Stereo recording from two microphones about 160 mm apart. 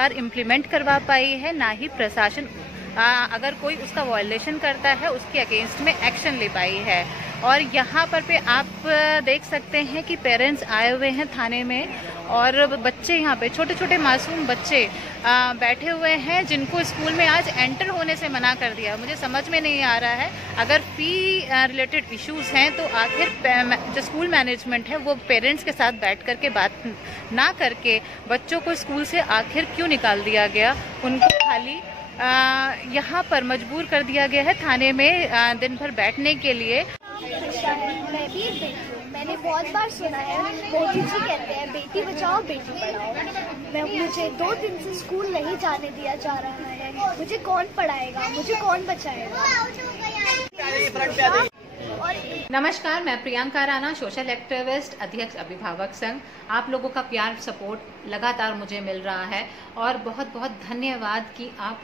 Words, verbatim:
Implement करवा पाई है, ना ही प्रशासन आ, अगर कोई उसका वायलेशन करता है उसके अगेंस्ट में एक्शन ले पाई है। और यहाँ पर पे आप देख सकते हैं कि पेरेंट्स आए हुए हैं थाने में और बच्चे यहाँ पे छोटे छोटे मासूम बच्चे आ, बैठे हुए हैं जिनको स्कूल में आज एंटर होने से मना कर दिया। मुझे समझ में नहीं आ रहा है, अगर फ़ी रिलेटेड इश्यूज़ हैं तो आखिर जो स्कूल मैनेजमेंट है वो पेरेंट्स के साथ बैठ कर के बात ना करके बच्चों को स्कूल से आखिर क्यों निकाल दिया गया। उनको खाली यहाँ पर मजबूर कर दिया गया है थाने में आ, दिन भर बैठने के लिए। मैं भी एक बेटी हूँ, मैंने बहुत बार सुना है मोदी जी कहते हैं बेटी बचाओ बेटी पढ़ाओ। मैं मुझे दो दिन से स्कूल नहीं जाने दिया जा रहा है, मुझे कौन पढ़ाएगा, मुझे कौन बचाएगा। नमस्कार, मैं प्रियंका राणा, सोशल एक्टिविस्ट, अध्यक्ष अभिभावक संघ। आप लोगों का प्यार सपोर्ट लगातार मुझे मिल रहा है और बहुत बहुत धन्यवाद कि आप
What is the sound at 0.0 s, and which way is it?
Speech, 5° right (ahead or behind).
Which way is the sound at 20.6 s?
Centre (ahead or behind).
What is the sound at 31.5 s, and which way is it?
Speech, 5° right (ahead or behind).